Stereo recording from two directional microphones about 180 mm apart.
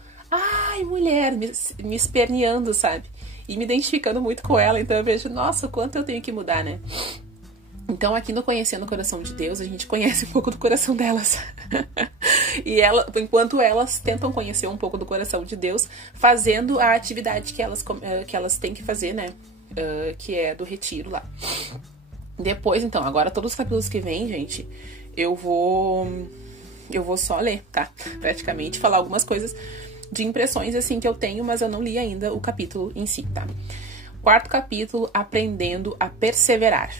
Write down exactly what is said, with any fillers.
ai, mulher, me, me esperneando, sabe? E me identificando muito com ela, então eu vejo, nossa, o quanto eu tenho que mudar, né? Então aqui no Conhecendo o Coração de Deus, a gente conhece um pouco do coração delas. E ela, enquanto elas tentam conhecer um pouco do coração de Deus, fazendo a atividade que elas, que elas têm que fazer, né? Uh, que é do retiro lá. Depois, então, agora todos os capítulos que vem, gente, eu vou... Eu vou só ler, tá? Praticamente, falar algumas coisas de impressões, assim, que eu tenho, mas eu não li ainda o capítulo em si, tá? Quarto capítulo, Aprendendo a Perseverar.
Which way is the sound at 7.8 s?
40° right (ahead or behind).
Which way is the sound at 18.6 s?
45° right (ahead or behind).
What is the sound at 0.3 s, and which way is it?
A woman's voice, 45° right (ahead or behind).